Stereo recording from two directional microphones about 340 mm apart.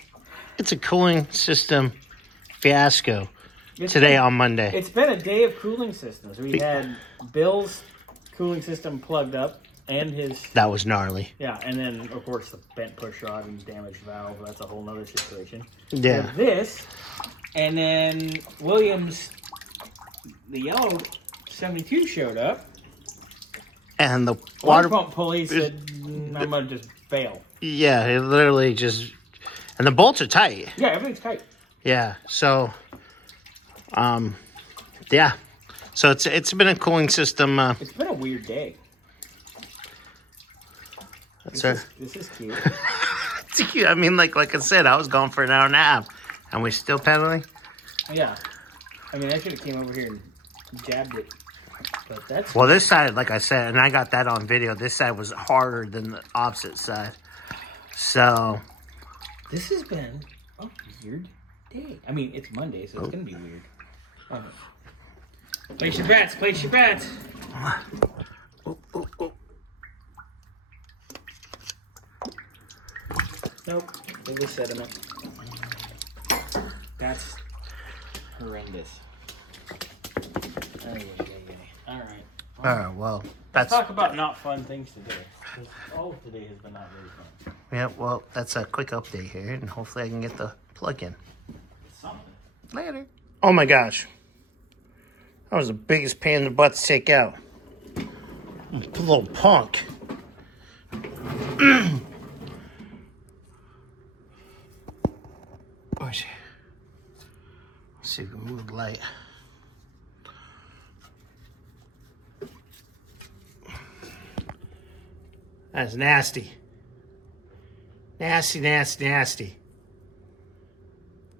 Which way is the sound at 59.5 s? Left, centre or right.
Right.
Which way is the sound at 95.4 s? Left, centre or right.
Centre.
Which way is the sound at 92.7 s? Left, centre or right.
Centre.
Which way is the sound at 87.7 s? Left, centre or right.
Centre.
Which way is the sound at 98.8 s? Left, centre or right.
Centre.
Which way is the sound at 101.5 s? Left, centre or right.
Centre.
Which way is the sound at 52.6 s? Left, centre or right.
Centre.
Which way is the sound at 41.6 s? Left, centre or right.
Centre.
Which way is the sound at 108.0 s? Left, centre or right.
Centre.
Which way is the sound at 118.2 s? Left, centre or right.
Centre.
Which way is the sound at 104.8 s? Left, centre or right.
Left.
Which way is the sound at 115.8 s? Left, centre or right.
Centre.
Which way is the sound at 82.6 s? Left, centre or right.
Centre.